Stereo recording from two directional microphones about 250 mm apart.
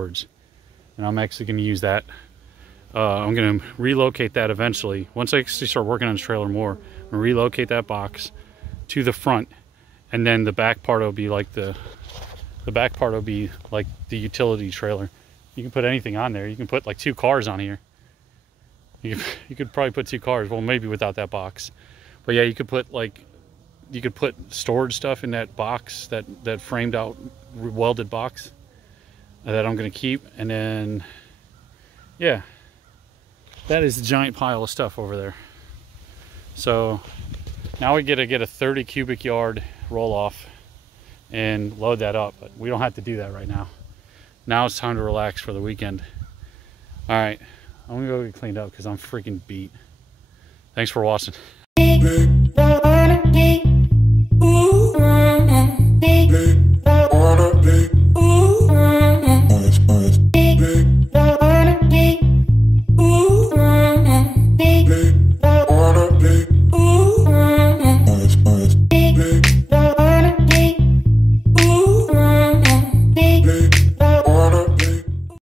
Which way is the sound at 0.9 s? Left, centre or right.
Centre.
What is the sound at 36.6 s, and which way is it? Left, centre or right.
Speech, centre.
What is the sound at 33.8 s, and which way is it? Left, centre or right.
Speech, right.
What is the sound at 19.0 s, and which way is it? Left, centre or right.
Speech, centre.